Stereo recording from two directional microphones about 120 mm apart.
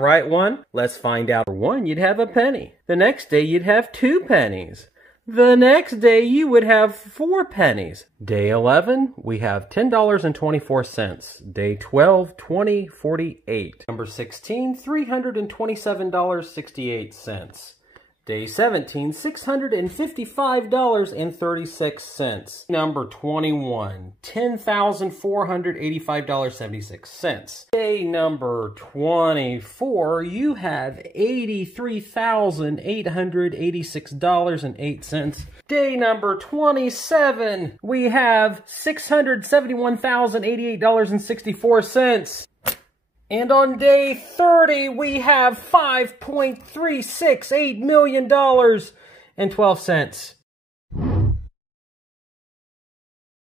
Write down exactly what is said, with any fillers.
right one? Let's find out. For one, you'd have a penny. The next day, you'd have two pennies. The next day, you would have four pennies. Day eleven, we have ten dollars and twenty-four cents. Day twelve, twenty, forty-eight. Number sixteen, three hundred twenty-seven dollars and sixty-eight cents. Day seventeen, six hundred fifty-five dollars and thirty-six cents. Number twenty-one, ten thousand four hundred eighty-five dollars and seventy-six cents. Day number twenty-four, you have eighty-three thousand eight hundred eighty-six dollars and eight cents. Day number twenty-seven, we have six hundred seventy-one thousand eighty-eight dollars and sixty-four cents. And on day thirty, we have five point three six eight million dollars and twelve cents.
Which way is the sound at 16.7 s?
30° left (ahead or behind).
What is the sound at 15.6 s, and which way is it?
Speech, 20° right (ahead or behind).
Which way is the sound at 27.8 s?
15° left (ahead or behind).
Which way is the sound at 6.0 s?
5° right (ahead or behind).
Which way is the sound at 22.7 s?
10° left (ahead or behind).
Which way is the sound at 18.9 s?
35° left (ahead or behind).